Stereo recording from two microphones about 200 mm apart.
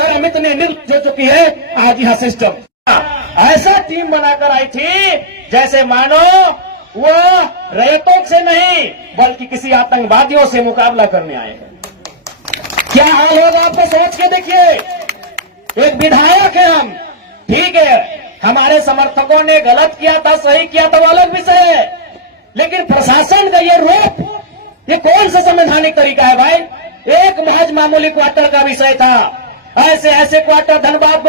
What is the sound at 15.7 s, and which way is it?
Speech, 55° right (ahead or behind).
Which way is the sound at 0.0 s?
50° right (ahead or behind).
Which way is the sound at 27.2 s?
50° right (ahead or behind).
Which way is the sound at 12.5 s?
55° right (ahead or behind).